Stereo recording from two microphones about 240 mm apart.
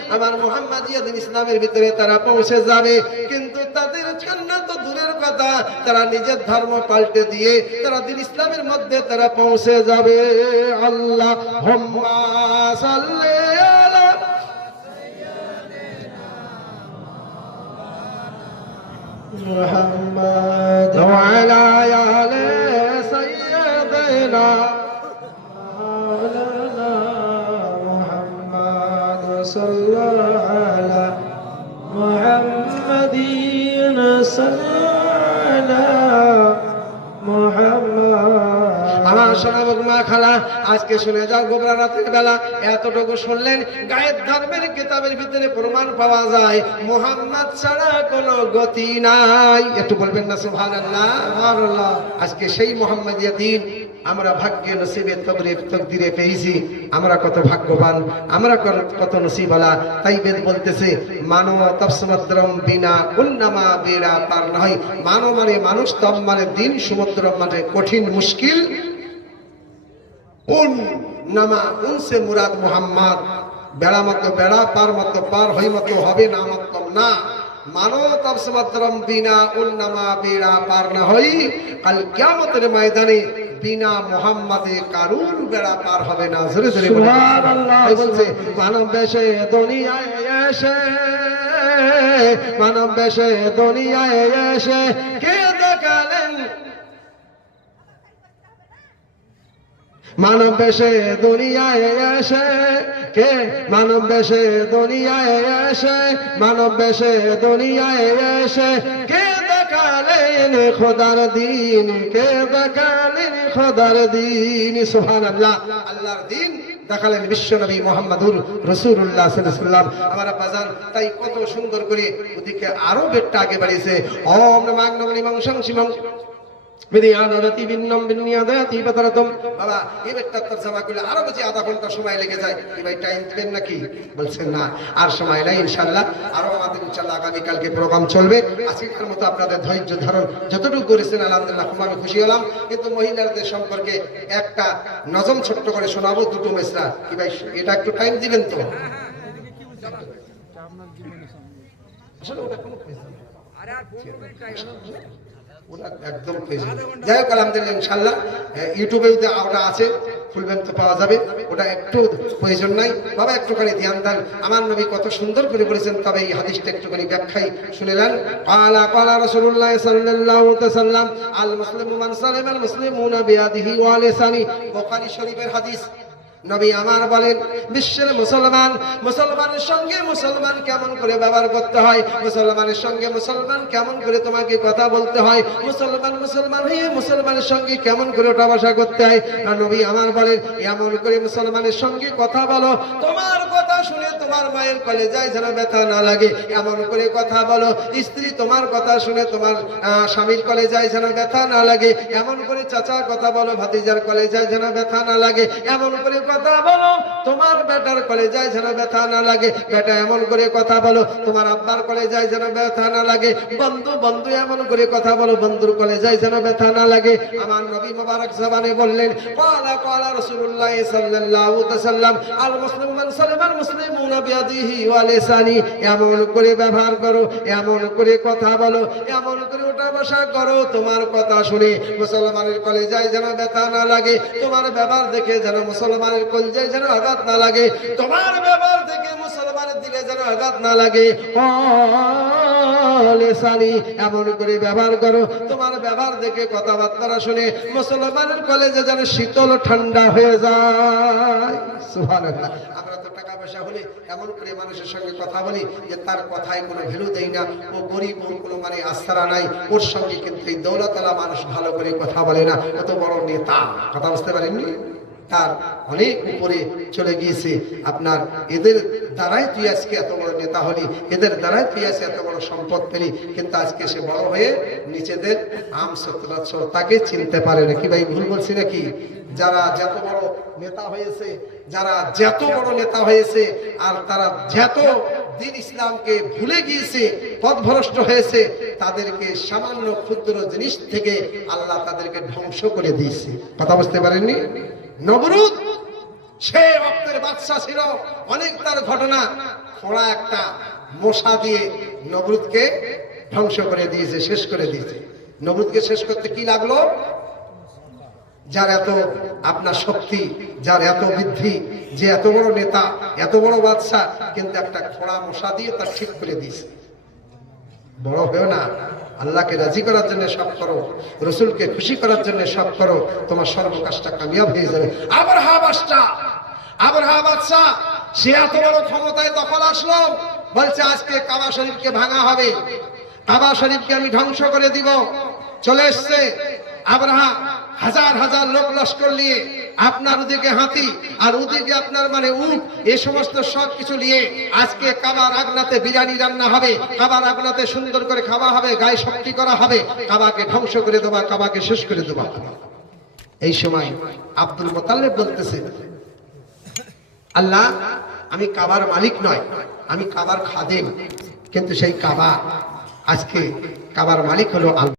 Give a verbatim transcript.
আমার মুহাম্মাদিয়া দিন ইসলামের ভিতরে তারা পৌঁছে যাবে, কিন্তু তাদের জান্নাত তো দূরের কথা, তারা নিজের ধর্ম পাল্টে দিয়ে তারা দিন ইসলামের মধ্যে তারা পৌঁছে যাবে। আল্লাহুম্মা সাল্লি আলা মুহাম্মাদ ওয়া আলা আলি সাইয়্যিদিনা মাওলানা মুহাম্মদ সাল্লাল্লাহু আলা মুহাম্মাদিন আমার সোনাবক মা খালা, আজকে শুনে যাও গোবরা রাতের বেলা এতটুকু শুনলেন, গায়ের ধর্মের কিতাবের ভিতরে প্রমাণ পাওয়া যায় মুহাম্মদ ছাড়া কোনো গতি নাই। একটু বলবেন না সুবহানাল্লাহ। আজকে সেই মুহাম্মাদিয়া দ্বীন আমরা ভাগ্যে নসিবে তবরে তকদিরে পেয়েছি, আমরা কত ভাগ্যবান, আমরা কত নসিবওয়ালা। তাই বেদ বলতেছে মানব তপসমুদ্রম বিনা উন্নামা বেড়া পার নয়। মানব মানে মানুষ, তপ মানে দিন, সমুদ্র মানে কঠিন মুশকিল। উন নামা উনসে মুরাদ মুহাম্মদ, বেড়া মতো বেড়া, পার মতো পার, হই মতো হবে না মতলব না। মানো তপসমুদ্রম বিনা উন্নামা বেড়া পার না হই। কাল কিয়ামতের ময়দানে বিনা মুহাম্মাদে কারুর বেড়া পার হবে না। জোরে জোরে সুবহানাল্লাহ। বলছে মানব বেশে দুনিয়ায় এসে, মানব বেশে দুনিয়ায় এসে কে দেখালেন, মানব বেশে দুনিয়ায় এসে কে, মানব বেশে দুনিয়ায় এসে, মানব বেশে দুনিয়ায় এসে কে দেখালেন খোদার দিন, কে দেখালেন খোদার দিন। সুবহানাল্লাহ। আল্লাহর দিন দেখালেন বিশ্ব নবী মুহাম্মদুর রাসূলুল্লাহ সাল্লাল্লাহু আলাইহি ওয়াসাল্লাম। আমার বাজান তাই কত সুন্দর করে ওদিকে আরো বেটটা আগে বাড়িয়েছে। ওম নমাং নিমং সংসিমং বিদিয়ানাতি বিন্নম বিনিয়াদাতি বাতারাতম। বাবা এই বেটটা তরজমা করলে আরো বেশি আধা ঘন্টা সময় লেগে যায়। কি ভাই টাইম দিবেন নাকি? বলছেন না, আর সময় নাই ইনশাআল্লাহ। আরো আমাদের ইনশাআল্লাহ আগামী কালকে প্রোগ্রাম চলবে। আজকের মতো আপনাদের ধৈর্য ধারণ যতটুকু করেছেন আলহামদুলিল্লাহ খুব আমি খুশি হলাম। কিন্তু মহিলাদের সম্পর্কে একটা নজম ছোট্ট করে শোনাবো, দুটো মেসরা। কি ভাই এটা একটু টাইম দিবেন তো? আসলে ওটা কোনো আরে আর টাইম একদম যাই হোক আলহামদুলিল্লাহ ইনশাআল্লাহ ইউটিউবে ওটা আছে, খুলবেন তো পাওয়া যাবে, ওটা একটু প্রয়োজন নাই। বাবা একটুখানি ধ্যান দেন, আমার নবী কত সুন্দর করে বলেছেন। তবে এই হাদিসটা একটুখানি ব্যাখ্যাই শুনে নেন। ক্বালা ক্বালা রাসূলুল্লাহ সাল্লাল্লাহু আলাইহি ওয়াসাল্লাম আল মুসলিমু মান সালামাল মুসলিমুনা বিয়াদিহি ওয়া লিসানি। বুখারী শরীফের হাদিস। নবী আমার বলেন বিশ্বের মুসলমান, মুসলমানের সঙ্গে মুসলমান কেমন করে ব্যবহার করতে হয়, মুসলমানের সঙ্গে মুসলমান কেমন করে তোমাকে কথা বলতে হয়, মুসলমান মুসলমান হয়ে মুসলমানের সঙ্গে কেমন করে ওঠা বসা করতে হয়। নবী আমার বলেন এমন করে মুসলমানের সঙ্গে কথা বলো তোমার কথা শুনে তোমার মায়ের কলেজায় যেন ব্যথা না লাগে। এমন করে কথা বলো স্ত্রী তোমার কথা শুনে তোমার স্বামীর কলেজায় যেন ব্যথা না লাগে। এমন করে চাচা কথা বলো, ভাতিজার কলেজায় যেন ব্যথা না লাগে, এমন করে কথা বলো তোমার বেটার কলেজায় যেন ব্যথা না লাগে। বেটা এমন করে কথা বলো তোমার আব্বার কলেজায় যেন ব্যথা না লাগে। বন্ধু বন্ধু এমন করে কথা বলো বন্ধুর কলেজায় যেন ব্যথা না লাগে। আমার নবী মুবারক জবানে বললেন, ক্বালা ক্বালা রাসূলুল্লাহ সাল্লাল্লাহু আলাইহি ওয়াসাল্লাম, আল মুসলিমু মান সালামাল মুসলিমুনা বিয়াদিহি ওয়া লিসানি। এমন করে ব্যবহার করো, এমন করে কথা বলো, এমন করে ওঠা বসা করো তোমার কথা শুনে মুসলমানের কলেজায় যেন ব্যথা না লাগে। তোমার ব্যবহার দেখে যেন মুসলমানের কলেজায় যেন আঘাত না লাগে। তোমার ব্যবহার দেখে মুসলমানের দিলে যেন আঘাত না লাগে। লিসানি, এমন করে ব্যবহার করো তোমার ব্যবহার দেখে কথাবার্তা শুনে মুসলমানের কলেজে যেন শীতল ঠান্ডা হয়ে যায়। সুবহানাল্লাহ। আমরা তো টাকা পয়সা হলে এমন করে মানুষের সঙ্গে কথা বলি যে তার কথায় কোনো ভ্যালু দেই না, ও গরিব, ওর কোনো মানে আস্থা নাই, ওর সঙ্গে কিন্তু এই দৌলতওয়ালা মানুষ ভালো করে কথা বলে না, এত বড় নেতা, কথা বুঝতে পারেননি, তার অনেক উপরে চলে গিয়েছে। আপনার এদের দ্বারাই তুই আজকে এত বড় নেতা হলি, এদের দ্বারাই তুই আজকে এত বড় সম্পদ পেলি, কিন্তু আজকে সে বড় হয়ে নিচেদের আম তাকে চিনতে পারে না। কি ভাই ভুল বলছি নাকি? যারা যত বড় নেতা হয়েছে, যারা যত বড় নেতা হয়েছে আর তারা যত দিন ইসলামকে ভুলে গিয়েছে, পথভ্রষ্ট হয়েছে, তাদেরকে সামান্য ক্ষুদ্র জিনিস থেকে আল্লাহ তাদেরকে ধ্বংস করে দিয়েছে। কথা বুঝতে পারেননি? নমরুদ সে ওয়াক্তের বাদশা ছিল, অনেক তার ঘটনা, খোঁড়া একটা মশা দিয়ে নমরুদকে ধ্বংস করে দিয়েছে, শেষ করে দিয়েছে। নমরুদকে শেষ করতে কি লাগলো? যার এত আপনার শক্তি, যার এত বৃদ্ধি, যে এত বড় নেতা, এত বড় বাদশা, কিন্তু একটা খোঁড়া মশা দিয়ে তার ঠিক করে দিয়েছে। বড় হয়েও না, আল্লাহকে রাজি করার জন্য সব করো, রসুলকে খুশি করার জন্য সব করো, তোমার সর্বকাজটা কামিয়াব হয়ে যাবে। আবরাহা বাদশা, আবরাহা বাদশা সে এত বড় ক্ষমতায় দখল আসলো, বলছে আজকে কাবা শরীফকে ভাঙা হবে, কাবা শরীফকে আমি ধ্বংস করে দিব। চলে এসছে আবরাহা হাজার হাজার লোক লস্কর নিয়ে, আপনার ওদিকে হাতি আর ওদিকে আপনার মানে উট, এ সমস্ত সব কিছু নিয়ে আজকে কাবার আগনাতে বিরিয়ানি রান্না হবে, কাবার আগনাতে সুন্দর করে খাওয়া হবে, গায়ে শক্তি করা হবে, কাবাকে ধ্বংস করে দেবা, কাবাকে শেষ করে দেবা। এই সময় আব্দুল মুতাল্লিব বলতেছে, আল্লাহ আমি কাবার মালিক নয়, আমি কাবার খাদেম, কিন্তু সেই কাবা আজকে কাবার মালিক হলো আল্লাহ।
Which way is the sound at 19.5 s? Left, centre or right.
Left.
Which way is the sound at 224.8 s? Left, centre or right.
Left.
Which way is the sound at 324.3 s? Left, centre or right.
Left.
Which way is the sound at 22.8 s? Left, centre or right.
Left.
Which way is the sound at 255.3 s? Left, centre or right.
Left.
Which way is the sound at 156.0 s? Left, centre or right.
Left.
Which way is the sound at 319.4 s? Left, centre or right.
Left.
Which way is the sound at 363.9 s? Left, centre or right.
Left.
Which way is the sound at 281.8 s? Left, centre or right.
Left.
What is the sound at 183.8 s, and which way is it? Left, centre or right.
A man's voice, left.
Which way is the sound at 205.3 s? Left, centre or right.
Left.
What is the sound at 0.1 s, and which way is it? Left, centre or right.
A man's voice, left.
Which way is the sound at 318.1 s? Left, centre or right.
Left.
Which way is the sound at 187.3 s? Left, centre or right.
Left.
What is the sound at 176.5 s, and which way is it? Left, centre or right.
A man's voice, left.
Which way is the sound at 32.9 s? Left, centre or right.
Left.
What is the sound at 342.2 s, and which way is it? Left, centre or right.
A man's voice, left.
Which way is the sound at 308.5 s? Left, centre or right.
Left.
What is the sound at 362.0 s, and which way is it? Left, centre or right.
A man's voice, left.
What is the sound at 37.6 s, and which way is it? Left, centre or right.
Carnatic music, left.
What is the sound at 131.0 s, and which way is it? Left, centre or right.
A man's voice, left.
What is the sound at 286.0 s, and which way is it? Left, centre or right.
A man's voice, left.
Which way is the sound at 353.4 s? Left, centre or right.
Left.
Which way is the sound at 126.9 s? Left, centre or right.
Left.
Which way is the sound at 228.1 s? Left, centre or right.
Left.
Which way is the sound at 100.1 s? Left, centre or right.
Left.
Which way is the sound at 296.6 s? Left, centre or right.
Left.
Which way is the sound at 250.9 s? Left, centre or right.
Left.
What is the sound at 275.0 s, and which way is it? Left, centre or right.
A man's voice, left.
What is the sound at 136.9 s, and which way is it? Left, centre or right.
A man's voice, left.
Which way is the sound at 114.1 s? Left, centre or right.
Left.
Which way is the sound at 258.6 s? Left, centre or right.
Left.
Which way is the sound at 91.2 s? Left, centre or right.
Left.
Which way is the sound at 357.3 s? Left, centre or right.
Left.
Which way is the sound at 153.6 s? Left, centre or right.
Left.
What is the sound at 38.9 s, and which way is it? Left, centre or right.
A man's voice, left.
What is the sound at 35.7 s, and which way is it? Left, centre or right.
Carnatic music, left.